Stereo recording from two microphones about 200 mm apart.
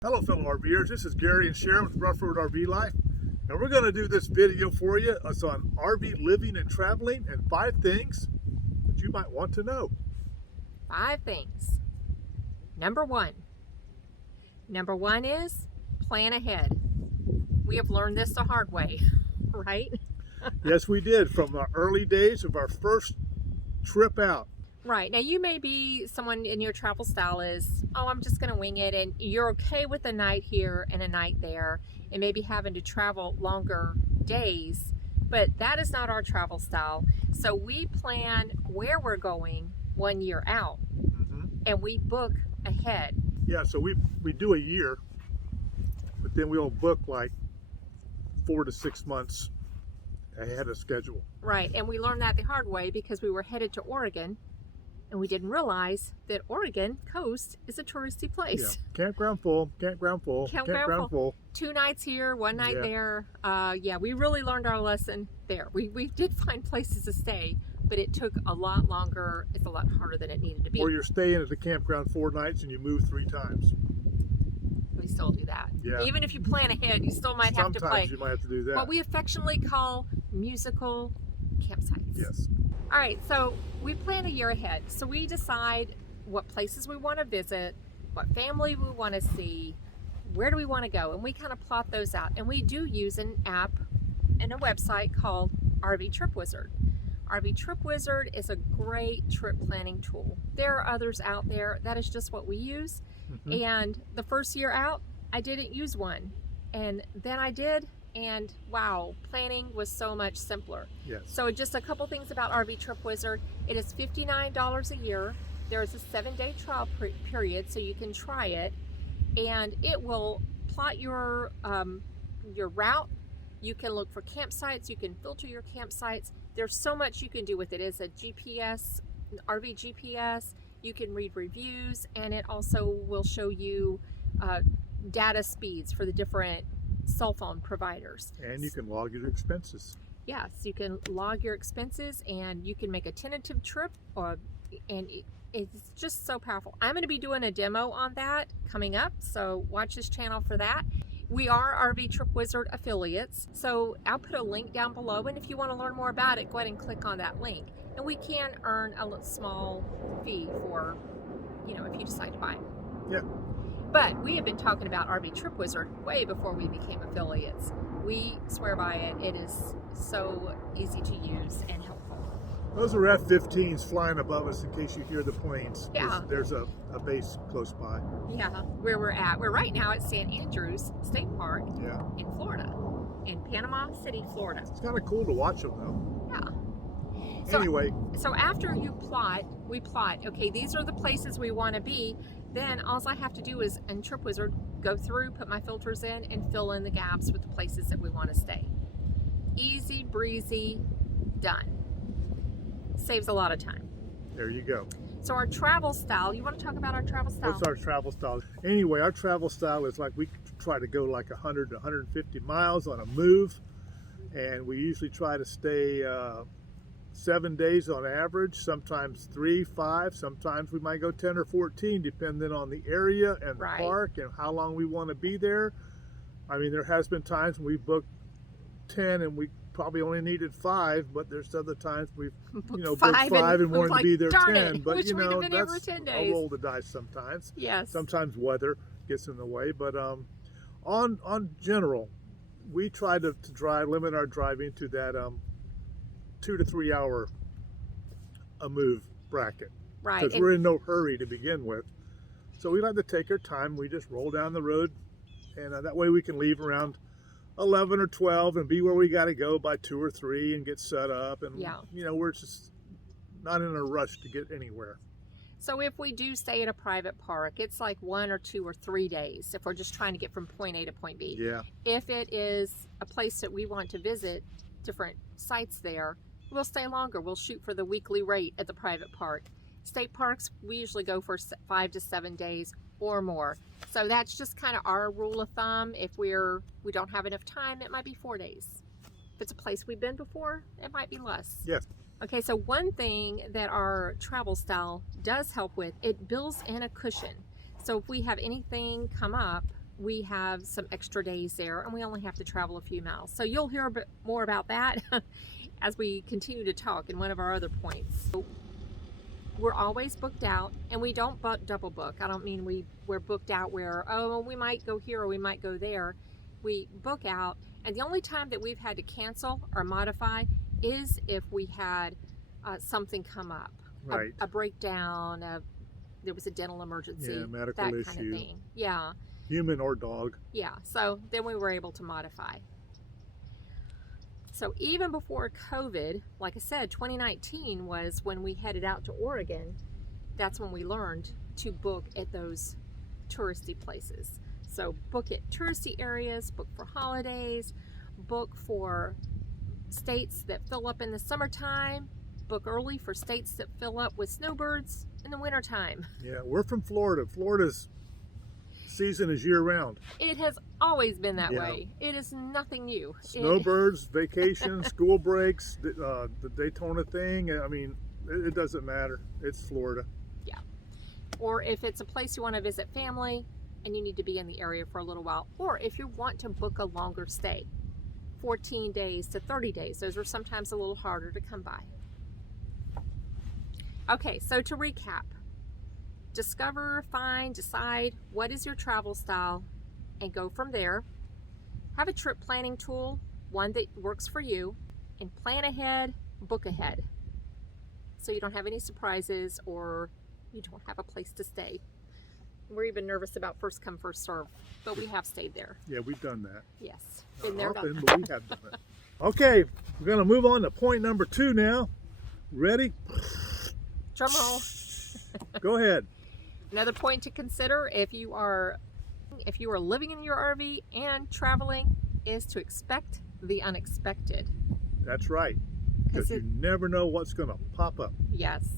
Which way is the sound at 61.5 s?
15° left (ahead or behind).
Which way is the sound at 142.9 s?
15° left (ahead or behind).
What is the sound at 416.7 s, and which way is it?
Speech, 15° left (ahead or behind).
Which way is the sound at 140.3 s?
10° left (ahead or behind).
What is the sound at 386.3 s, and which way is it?
Speech, 15° left (ahead or behind).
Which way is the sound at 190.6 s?
15° left (ahead or behind).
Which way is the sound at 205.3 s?
15° left (ahead or behind).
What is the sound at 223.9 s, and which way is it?
Speech, 20° right (ahead or behind).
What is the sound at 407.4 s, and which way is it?
Speech, 15° left (ahead or behind).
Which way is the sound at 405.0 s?
20° left (ahead or behind).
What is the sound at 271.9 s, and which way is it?
Speech, 15° left (ahead or behind).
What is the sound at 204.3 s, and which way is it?
Speech, 20° right (ahead or behind).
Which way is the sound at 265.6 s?
15° left (ahead or behind).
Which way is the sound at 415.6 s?
15° right (ahead or behind).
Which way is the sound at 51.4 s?
15° left (ahead or behind).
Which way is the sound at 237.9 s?
20° right (ahead or behind).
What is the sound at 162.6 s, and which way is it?
Vehicle, 25° right (ahead or behind).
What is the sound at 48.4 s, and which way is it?
Speech, 20° right (ahead or behind).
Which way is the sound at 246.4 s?
15° right (ahead or behind).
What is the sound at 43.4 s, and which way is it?
Speech, 20° right (ahead or behind).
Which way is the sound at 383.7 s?
15° left (ahead or behind).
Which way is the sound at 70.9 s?
20° right (ahead or behind).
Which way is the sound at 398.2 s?
15° left (ahead or behind).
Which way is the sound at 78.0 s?
15° right (ahead or behind).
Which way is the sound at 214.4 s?
20° right (ahead or behind).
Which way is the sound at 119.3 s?
15° left (ahead or behind).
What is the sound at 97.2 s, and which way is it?
Speech, 15° left (ahead or behind).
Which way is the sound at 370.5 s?
20° left (ahead or behind).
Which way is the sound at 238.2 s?
20° right (ahead or behind).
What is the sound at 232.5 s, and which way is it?
Speech, 15° left (ahead or behind).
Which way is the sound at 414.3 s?
15° right (ahead or behind).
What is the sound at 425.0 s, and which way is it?
Speech, 15° right (ahead or behind).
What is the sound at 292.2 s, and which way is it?
Speech, 15° left (ahead or behind).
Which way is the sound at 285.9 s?
15° left (ahead or behind).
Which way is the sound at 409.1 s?
20° right (ahead or behind).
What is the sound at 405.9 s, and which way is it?
Speech, 15° right (ahead or behind).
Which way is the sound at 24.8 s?
15° left (ahead or behind).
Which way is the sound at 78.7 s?
15° left (ahead or behind).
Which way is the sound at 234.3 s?
15° left (ahead or behind).